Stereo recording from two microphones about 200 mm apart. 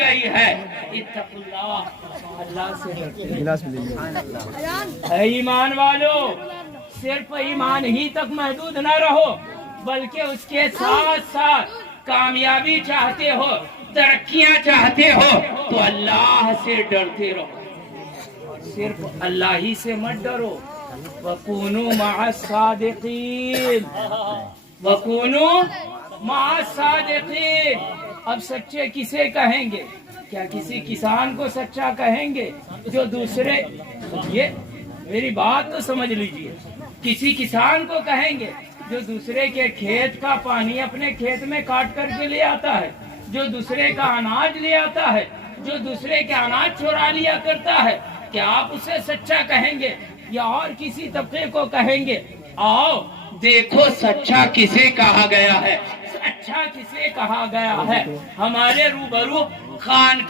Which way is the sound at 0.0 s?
55° left (ahead or behind).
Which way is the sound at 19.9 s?
Centre (ahead or behind).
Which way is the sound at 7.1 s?
Centre (ahead or behind).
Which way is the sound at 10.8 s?
5° right (ahead or behind).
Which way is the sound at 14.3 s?
55° left (ahead or behind).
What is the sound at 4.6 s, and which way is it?
A woman's voice, centre (ahead or behind).